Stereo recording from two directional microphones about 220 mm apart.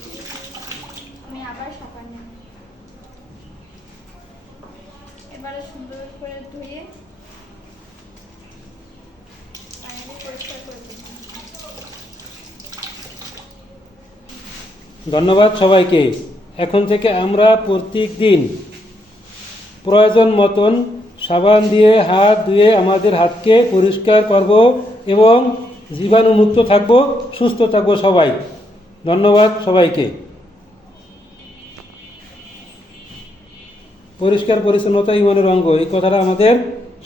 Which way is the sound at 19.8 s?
25° left (ahead or behind).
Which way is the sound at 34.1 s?
20° left (ahead or behind).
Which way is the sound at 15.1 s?
20° left (ahead or behind).